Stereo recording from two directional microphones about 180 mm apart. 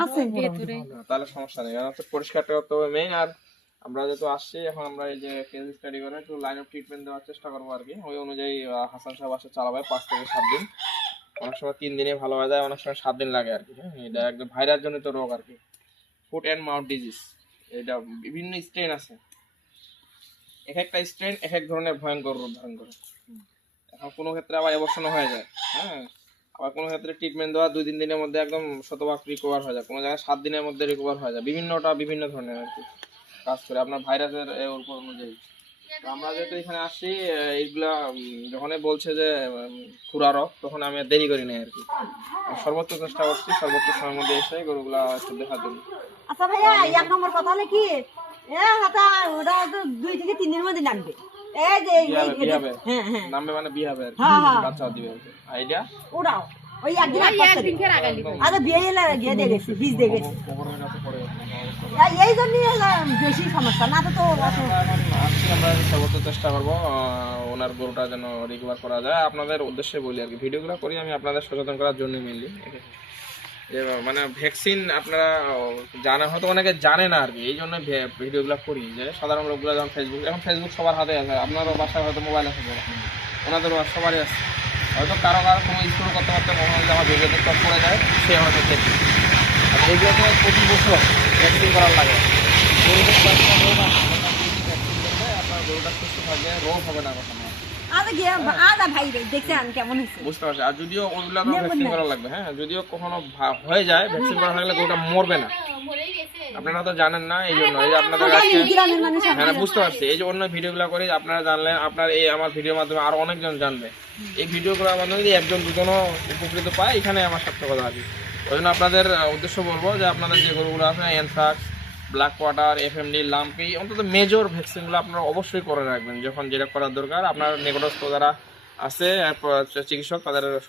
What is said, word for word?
আছে ভিতরে, তাহলে সমস্যা নেই। কারণ পরিষ্কারটা করতে হবে মেইন। আর আমরা যেহেতু আসছি এখন আমরা এই যে কেস স্টাডি করে একটু লাইন অফ ট্রিটমেন্ট দেওয়ার চেষ্টা করবো আর কি। ওই অনুযায়ী হাসান সাহেব আসে চালাবে পাঁচ থেকে সাত দিন, অনেক সময় তিন দিনে ভালো হয়ে যায়, অনেক সময় সাত দিন লাগে আর কি। হ্যাঁ, এটা একদম ভাইরাস জনিত রোগ আর কি, ফুট অ্যান্ড মাউথ ডিজিজ। এটা বিভিন্ন স্ট্রেন আছে, এক একটা স্ট্রেন এক এক ধরনের ভয়ঙ্কর রূপ ধারণ করে। এখন কোনো ক্ষেত্রে আবার অ্যাবর্শন হয়ে যায়, হ্যাঁ, আবার কোনো ক্ষেত্রে ট্রিটমেন্ট দেওয়া দুই তিন দিনের মধ্যে একদম শতভাগ রিকভার হয়ে যায়, কোনো জায়গায় সাত দিনের মধ্যে রিকভার হয়ে যায়। বিভিন্নটা বিভিন্ন ধরনের আর কি কাজ করে আপনার ভাইরাসের উপর অনুযায়ী। আমরা যেহেতু এখানে আসছি এইগুলা যখনই বলছে যে খুরা রোগ, তখন আমি দেরি করি নাই আর কি, সর্বোচ্চ চেষ্টা করছি সর্বোচ্চ সময়ের মধ্যে এসে গরুগুলা একটু দেখার জন্য। আচ্ছা ভাইয়া, এক নম্বর কথা হলো কি, ওটা দুই থেকে তিন দিনের মধ্যে নামবে। এই যে হ্যাঁ হ্যাঁ নামবে মানে বিয়ে হবে আর কি, বাচ্চা দিবে আর কি। আইডিয়া ওরাও ওই একদিন একদিন খের আগে লিখো। আরে বিয়ে এলে গিয়ে দিয়ে গেছি, বীজ দিয়ে গেছি, খবরের কাছে পড়ে গেছে। এই জন্যই বেশি সমস্যা, না তো তো আমরা সর্বোচ্চ চেষ্টা করবো ওনার গরুটা যেন রিকভার করা যায়। আপনাদের উদ্দেশ্যে বলি আর কি, ভিডিওগুলো করি আমি আপনাদের সচেতন করার জন্য মেনলি। মানে ভ্যাকসিন আপনারা জানা হয়তো অনেকে জানে না আর কি, এই জন্য ভিডিওগুলো করি যে সাধারণ লোকগুলো যখন ফেসবুক, এখন ফেসবুক সবার হাতে আছে, আপনারও বাসায় হয়তো মোবাইল আছে, ওনাদেরও সবারই আছে, হয়তো কারো কারো কোনো স্কুল করতে করতে কখনো যদি আমার ভিডিওতে টপ করে যায় সে হয়তো দেখবে। আর এইগুলোতে প্রতি বছর ভ্যাকসিন করার লাগে, গরুদের কয়েকটা রোগ আছে, ভ্যাকসিন করলে আপনার গরুটা সুস্থ থাকবে, রোগ হবে না কখনো। বুঝতে পারছি। আর যদিও ওইগুলো ভ্যাকসিন করা লাগবে, হ্যাঁ, যদিও কখনো হয়ে যায় ভ্যাকসিন করা লাগলে গরুটা মরবে না, আপনারা তো জানেন না, এই জন্য এই যে আপনাদের হ্যাঁ বুঝতে পারছি, এই যে অন্য ভিডিওগুলো করে আপনারা জানলেন, আপনার এই আমার ভিডিওর মাধ্যমে আরো অনেকজন জানবে। এই ভিডিওগুলোর মাধ্যমে যদি একজন দুজনও উপকৃত পায়, এখানে আমার সার্থকতা আছে। ওই জন্য আপনাদের উদ্দেশ্য বলবো যে আপনাদের যে গরুগুলো আছে anthrax, black quarter, FMD, lumpy, অন্তত মেজর ভ্যাকসিনগুলো আপনারা অবশ্যই করে রাখবেন যখন যেটা করার দরকার। আপনার নিকটস্থ যারা আছে চিকিৎসক তাদের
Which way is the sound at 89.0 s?
90° left.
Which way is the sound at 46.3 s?
20° right (ahead or behind).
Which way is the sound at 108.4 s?
25° right (ahead or behind).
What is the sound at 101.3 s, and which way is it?
Speech, 10° left (ahead or behind).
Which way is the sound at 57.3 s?
45° right (ahead or behind).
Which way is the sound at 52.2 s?
10° left (ahead or behind).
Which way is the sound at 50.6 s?
30° right (ahead or behind).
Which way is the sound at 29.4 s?
30° left (ahead or behind).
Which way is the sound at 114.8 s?
10° left (ahead or behind).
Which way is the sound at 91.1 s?
90° left.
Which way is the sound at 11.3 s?
10° right (ahead or behind).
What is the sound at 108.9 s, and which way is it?
Chatter, 25° right (ahead or behind).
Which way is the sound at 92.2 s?
75° left (ahead or behind).